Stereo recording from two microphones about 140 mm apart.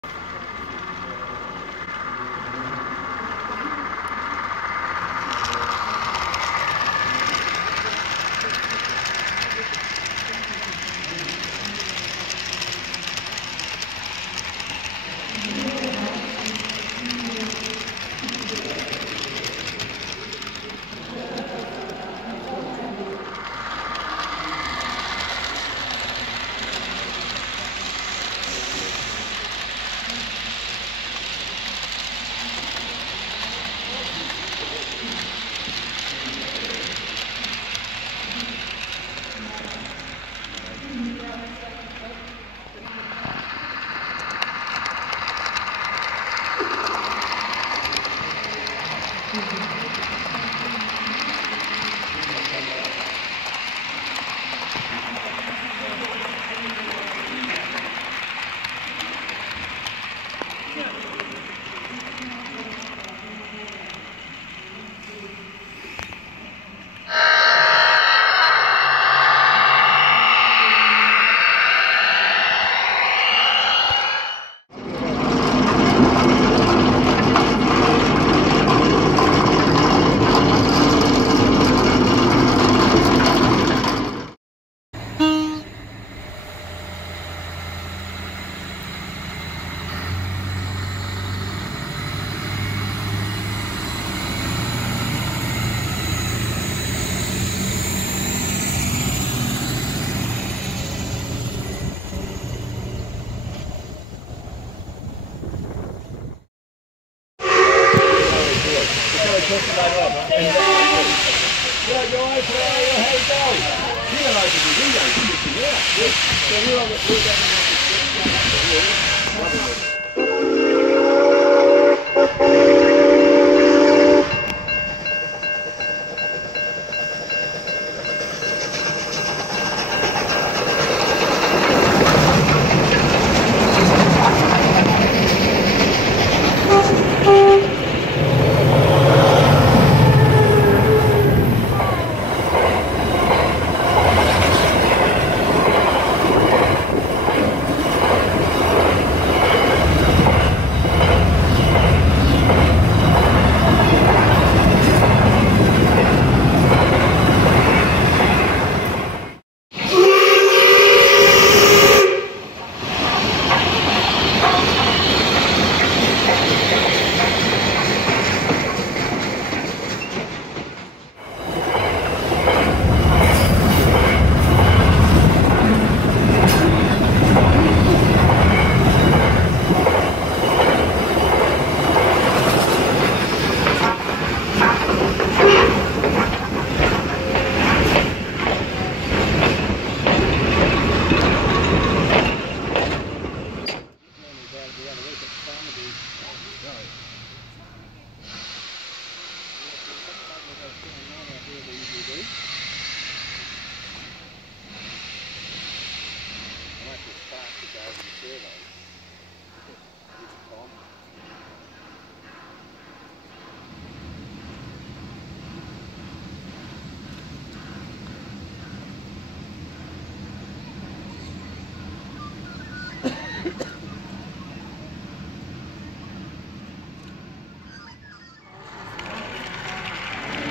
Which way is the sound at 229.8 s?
Centre (ahead or behind).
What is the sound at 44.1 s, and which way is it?
Sewing machine, 25° right (ahead or behind).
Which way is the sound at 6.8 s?
50° left (ahead or behind).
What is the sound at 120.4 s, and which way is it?
Train, 10° right (ahead or behind).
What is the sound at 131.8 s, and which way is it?
Vehicle, 15° left (ahead or behind).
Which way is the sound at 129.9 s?
15° right (ahead or behind).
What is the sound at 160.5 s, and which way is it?
Train, 30° right (ahead or behind).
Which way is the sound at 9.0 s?
75° left (ahead or behind).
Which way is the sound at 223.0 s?
35° left (ahead or behind).